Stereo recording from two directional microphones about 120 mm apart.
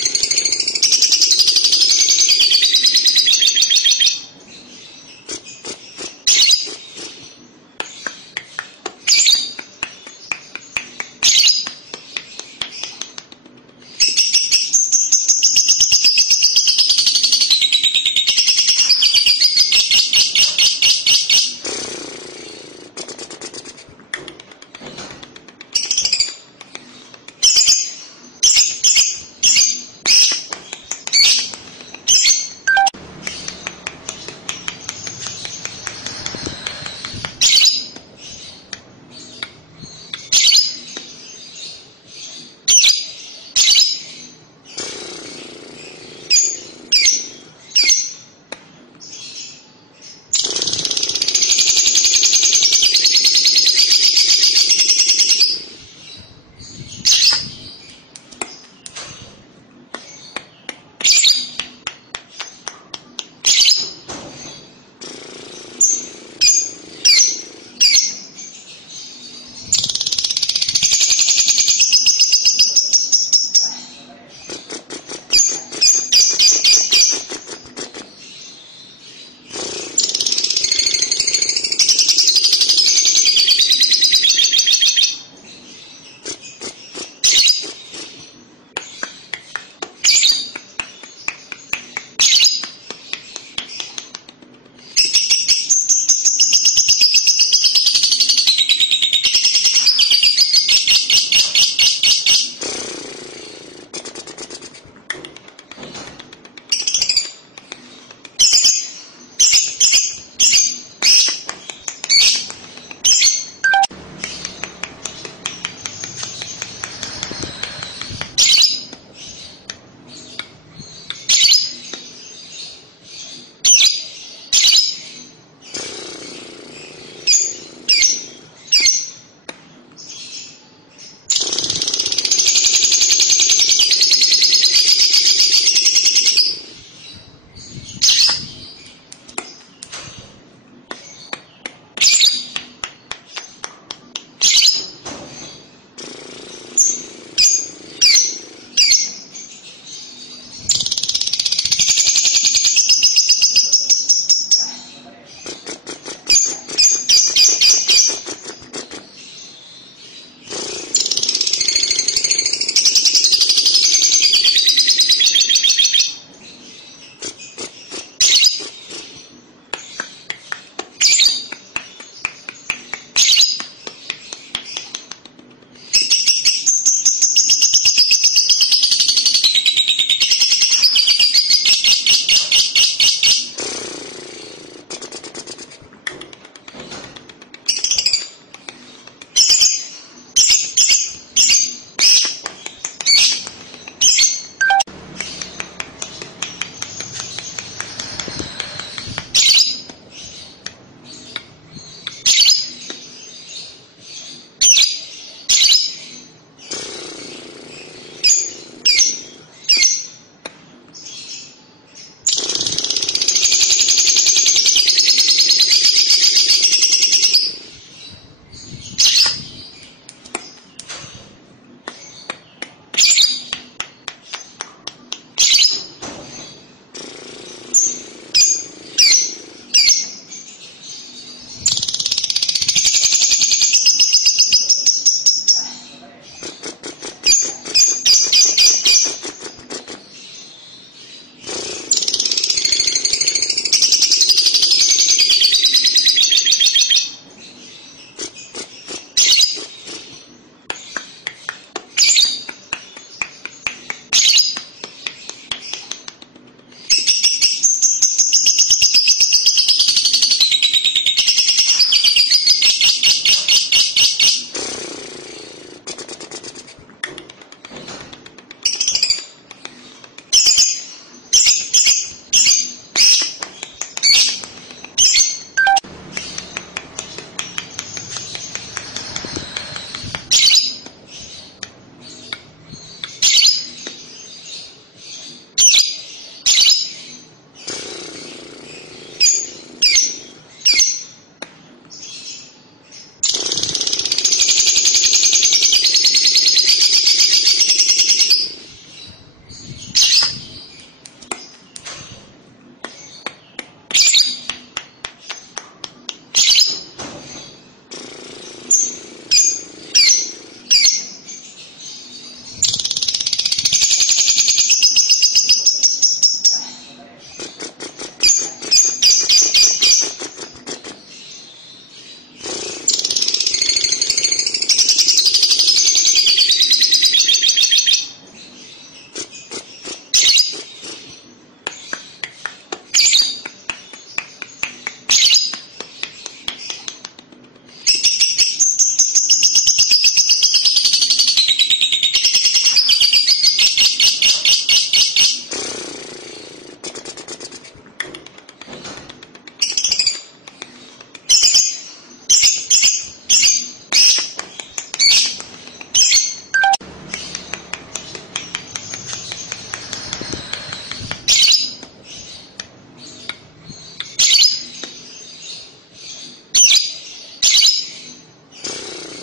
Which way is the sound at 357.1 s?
35° left (ahead or behind).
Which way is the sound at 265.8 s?
35° left (ahead or behind).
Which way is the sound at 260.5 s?
45° right (ahead or behind).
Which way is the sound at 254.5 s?
40° left (ahead or behind).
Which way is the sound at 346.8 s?
30° left (ahead or behind).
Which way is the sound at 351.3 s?
25° right (ahead or behind).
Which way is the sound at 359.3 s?
35° left (ahead or behind).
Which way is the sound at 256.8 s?
50° right (ahead or behind).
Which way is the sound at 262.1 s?
50° right (ahead or behind).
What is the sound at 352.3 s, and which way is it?
Cricket, 40° right (ahead or behind).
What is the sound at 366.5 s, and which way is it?
Bird, 40° right (ahead or behind).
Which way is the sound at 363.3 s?
40° left (ahead or behind).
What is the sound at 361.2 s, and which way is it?
Bird, 30° right (ahead or behind).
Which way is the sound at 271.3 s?
35° right (ahead or behind).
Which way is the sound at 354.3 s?
35° left (ahead or behind).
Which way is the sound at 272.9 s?
40° left (ahead or behind).